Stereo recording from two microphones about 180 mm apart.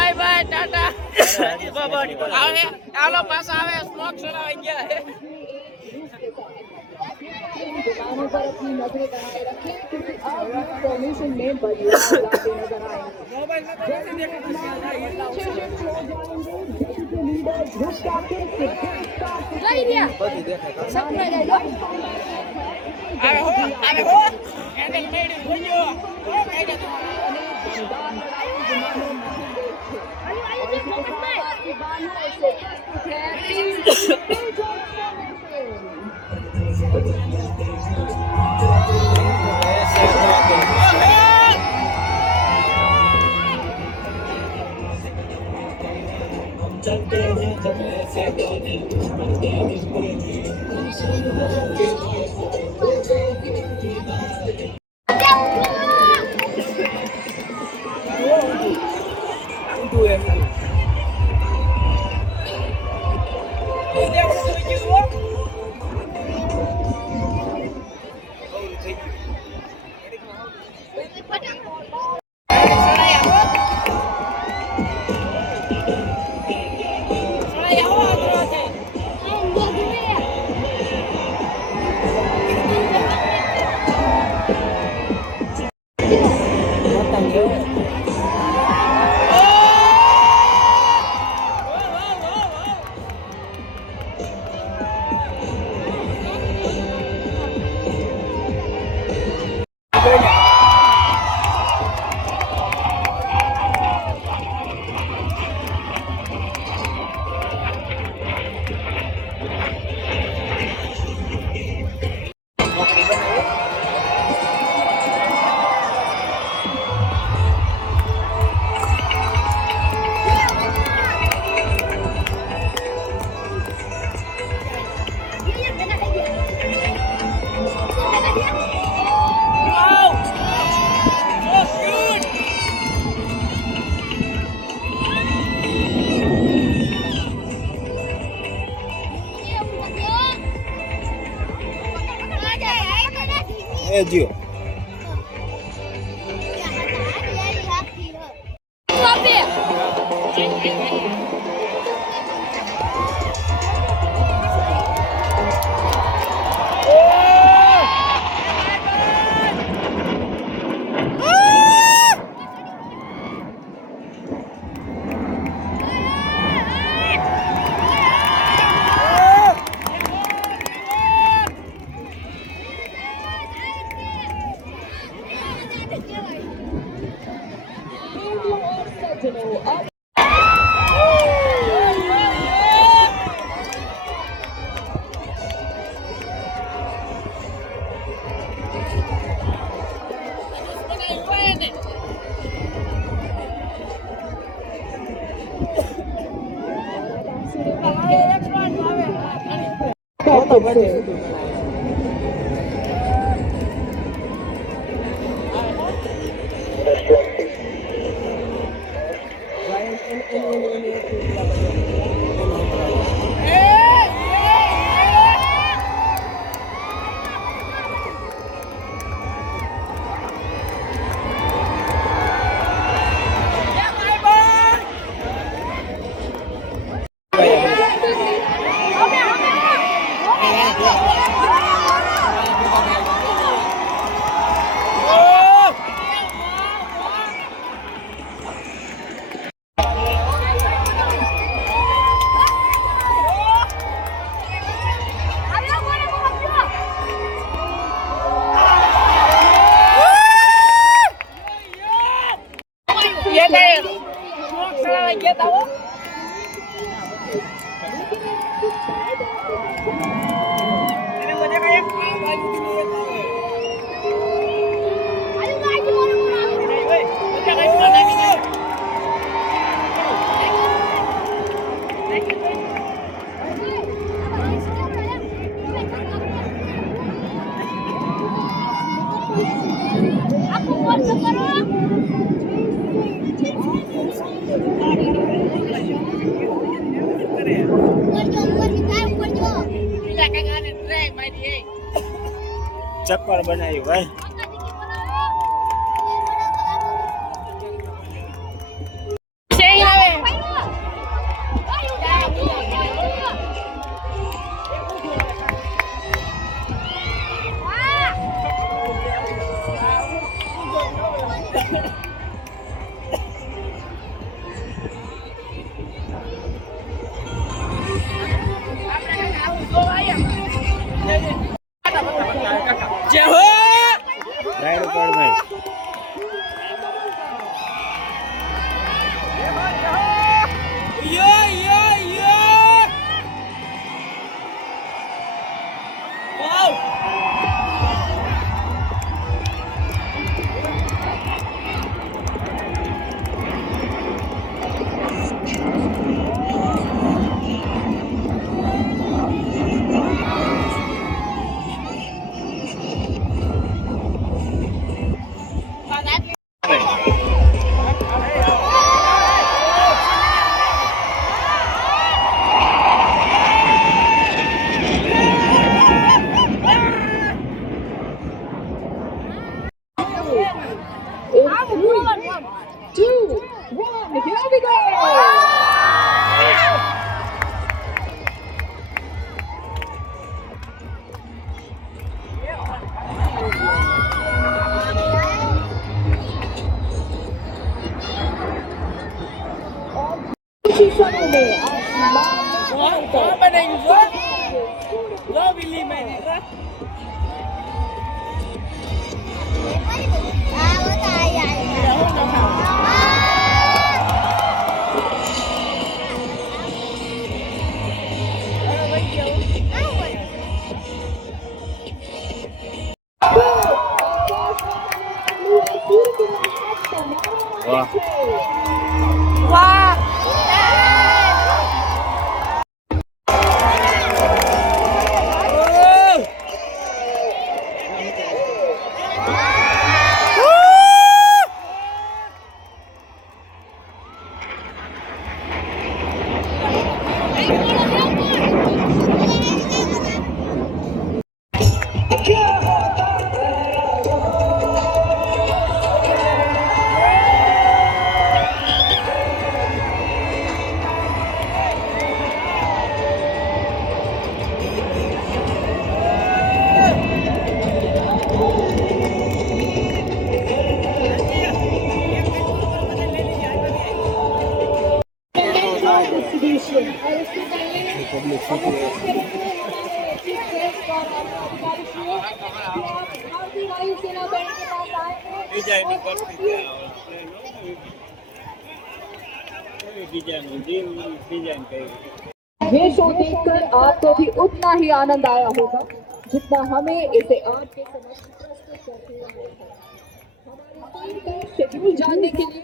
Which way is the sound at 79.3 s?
35° left (ahead or behind).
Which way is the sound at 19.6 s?
30° left (ahead or behind).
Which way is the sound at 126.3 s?
25° left (ahead or behind).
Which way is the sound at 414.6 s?
45° left (ahead or behind).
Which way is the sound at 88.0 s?
40° left (ahead or behind).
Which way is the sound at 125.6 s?
45° left (ahead or behind).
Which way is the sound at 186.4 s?
25° left (ahead or behind).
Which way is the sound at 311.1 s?
45° left (ahead or behind).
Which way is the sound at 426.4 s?
45° left (ahead or behind).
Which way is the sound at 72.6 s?
45° left (ahead or behind).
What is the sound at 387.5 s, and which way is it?
Music, 10° left (ahead or behind).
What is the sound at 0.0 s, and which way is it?
Music, 25° right (ahead or behind).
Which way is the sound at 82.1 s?
35° left (ahead or behind).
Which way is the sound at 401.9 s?
40° left (ahead or behind).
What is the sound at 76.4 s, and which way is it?
Music, 40° left (ahead or behind).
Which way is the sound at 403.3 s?
5° left (ahead or behind).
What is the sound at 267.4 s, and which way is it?
Emergency vehicle, 50° left (ahead or behind).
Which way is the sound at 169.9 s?
45° left (ahead or behind).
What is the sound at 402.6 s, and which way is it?
Crowd, 25° left (ahead or behind).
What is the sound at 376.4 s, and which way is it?
Crowd, 20° right (ahead or behind).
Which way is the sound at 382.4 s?
15° left (ahead or behind).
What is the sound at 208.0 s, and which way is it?
Vehicle, 35° left (ahead or behind).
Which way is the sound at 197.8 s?
40° left (ahead or behind).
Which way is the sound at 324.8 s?
20° right (ahead or behind).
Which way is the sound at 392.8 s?
45° left (ahead or behind).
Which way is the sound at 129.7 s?
35° left (ahead or behind).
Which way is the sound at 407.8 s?
35° left (ahead or behind).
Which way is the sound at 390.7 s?
25° left (ahead or behind).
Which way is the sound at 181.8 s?
30° left (ahead or behind).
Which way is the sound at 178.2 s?
35° left (ahead or behind).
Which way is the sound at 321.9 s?
25° right (ahead or behind).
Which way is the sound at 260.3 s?
35° left (ahead or behind).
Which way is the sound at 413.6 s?
45° left (ahead or behind).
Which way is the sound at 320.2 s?
20° right (ahead or behind).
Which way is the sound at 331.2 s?
25° left (ahead or behind).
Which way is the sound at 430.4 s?
Centre (ahead or behind).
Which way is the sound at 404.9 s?
35° left (ahead or behind).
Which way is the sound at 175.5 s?
30° left (ahead or behind).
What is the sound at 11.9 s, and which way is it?
Speech, 20° right (ahead or behind).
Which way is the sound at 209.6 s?
30° left (ahead or behind).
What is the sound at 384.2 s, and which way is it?
Music, 20° left (ahead or behind).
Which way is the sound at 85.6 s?
40° left (ahead or behind).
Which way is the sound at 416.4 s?
45° left (ahead or behind).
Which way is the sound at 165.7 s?
40° left (ahead or behind).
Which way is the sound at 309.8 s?
45° left (ahead or behind).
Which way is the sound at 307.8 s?
10° right (ahead or behind).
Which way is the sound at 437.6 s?
55° right (ahead or behind).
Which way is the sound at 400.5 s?
15° left (ahead or behind).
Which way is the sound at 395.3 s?
50° left (ahead or behind).